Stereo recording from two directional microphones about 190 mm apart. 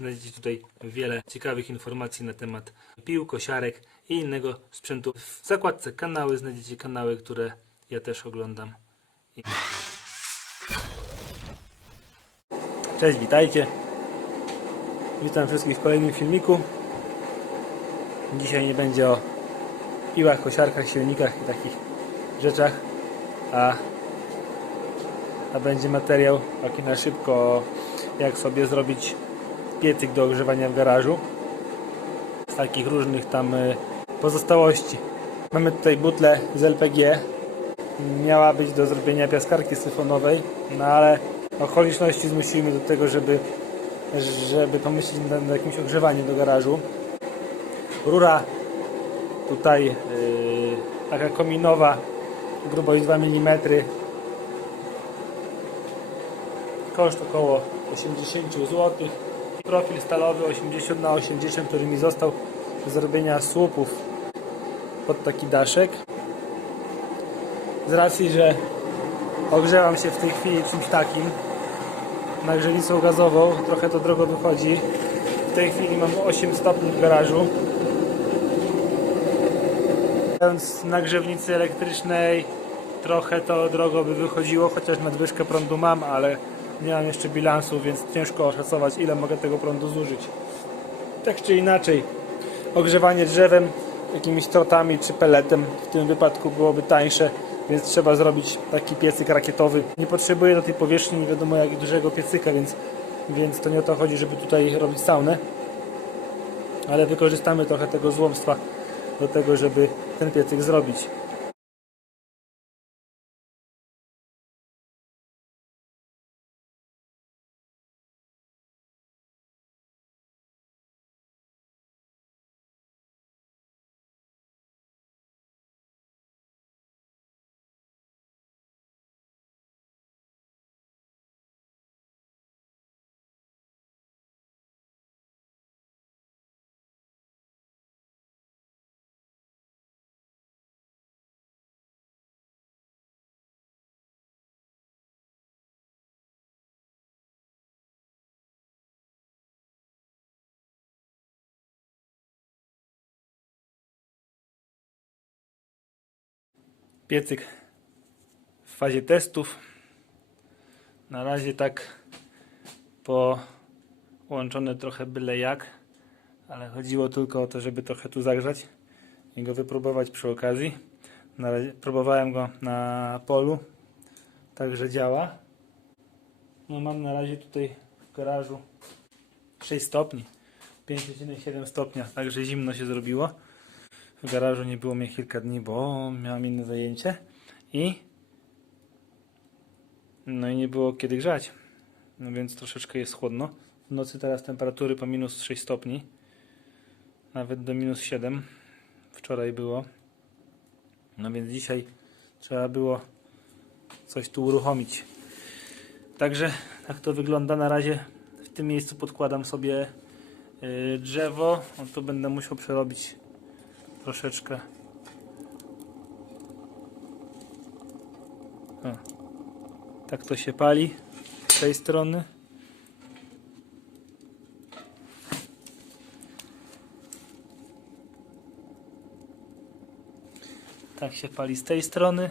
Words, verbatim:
Znajdziecie tutaj wiele ciekawych informacji na temat pił, kosiarek i innego sprzętu. W zakładce kanały znajdziecie kanały, które ja też oglądam. Cześć, witajcie. Witam wszystkich w kolejnym filmiku. Dzisiaj nie będzie o piłach, kosiarkach, silnikach i takich rzeczach, a, a będzie materiał taki na szybko, jak sobie zrobić piecyk do ogrzewania w garażu z takich różnych tam pozostałości. Mamy tutaj butlę z L P G. Miała być do zrobienia piaskarki syfonowej, no ale okoliczności zmusiły mnie do tego, żeby, żeby pomyśleć nad jakimś ogrzewaniem do garażu. Rura tutaj yy, taka kominowa, grubość dwa milimetry. Koszt około osiemdziesiąt złotych. Profil stalowy osiemdziesiąt na osiemdziesiąt, który mi został do zrobienia słupów pod taki daszek. Z racji, że ogrzewam się w tej chwili czymś takim, na grzewicą gazową, trochę to drogo wychodzi. W tej chwili mam osiem stopni w garażu. Mając na grzewnicy elektrycznej trochę to drogo by wychodziło, chociaż nadwyżkę prądu mam, ale nie mam jeszcze bilansu, więc ciężko oszacować, ile mogę tego prądu zużyć. Tak czy inaczej, ogrzewanie drzewem, jakimiś trotami czy peletem w tym wypadku byłoby tańsze, więc trzeba zrobić taki piecyk rakietowy. Nie potrzebuję do tej powierzchni nie wiadomo jak dużego piecyka, więc, więc to nie o to chodzi, żeby tutaj robić saunę, ale wykorzystamy trochę tego złomstwa do tego, żeby ten piecyk zrobić. Piecyk w fazie testów. Na razie tak połączone trochę byle jak, ale chodziło tylko o to, żeby trochę tu zagrzać i go wypróbować przy okazji. Na razie próbowałem go na polu, także działa. No mam na razie tutaj w garażu sześć stopni, pięć przecinek siedem stopnia, także zimno się zrobiło. W garażu nie było mnie kilka dni, bo miałem inne zajęcie i no i nie było kiedy grzać, no więc troszeczkę jest chłodno. W nocy teraz temperatury po minus sześć stopni, nawet do minus siedem wczoraj było, no więc dzisiaj trzeba było coś tu uruchomić. Także tak to wygląda. Na razie w tym miejscu podkładam sobie yy, drzewo, no to będę musiał przerobić troszeczkę. O, tak to się pali z tej strony. Tak się pali z tej strony.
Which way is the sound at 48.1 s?
15° left (ahead or behind).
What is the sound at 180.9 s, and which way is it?
Speech, 20° left (ahead or behind).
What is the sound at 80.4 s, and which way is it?
A man's voice, 20° left (ahead or behind).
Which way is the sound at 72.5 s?
15° left (ahead or behind).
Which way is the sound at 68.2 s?
40° left (ahead or behind).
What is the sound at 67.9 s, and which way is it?
A man's voice, 20° left (ahead or behind).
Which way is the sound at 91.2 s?
40° left (ahead or behind).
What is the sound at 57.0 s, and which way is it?
Speech, 15° left (ahead or behind).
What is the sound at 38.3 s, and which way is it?
A man's voice, 15° left (ahead or behind).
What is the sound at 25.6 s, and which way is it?
Speech, 15° left (ahead or behind).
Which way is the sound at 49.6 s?
10° left (ahead or behind).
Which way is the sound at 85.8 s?
5° left (ahead or behind).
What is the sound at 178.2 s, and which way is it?
Speech, 20° left (ahead or behind).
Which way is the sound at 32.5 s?
10° left (ahead or behind).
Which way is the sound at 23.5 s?
15° left (ahead or behind).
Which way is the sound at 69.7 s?
15° left (ahead or behind).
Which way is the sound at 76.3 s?
10° left (ahead or behind).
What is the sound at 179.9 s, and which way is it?
Speech, 5° left (ahead or behind).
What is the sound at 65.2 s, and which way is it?
A man's voice, 25° left (ahead or behind).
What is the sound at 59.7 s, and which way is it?
Speech, 5° left (ahead or behind).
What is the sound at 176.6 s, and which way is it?
Speech, 35° left (ahead or behind).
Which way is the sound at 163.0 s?
Centre (ahead or behind).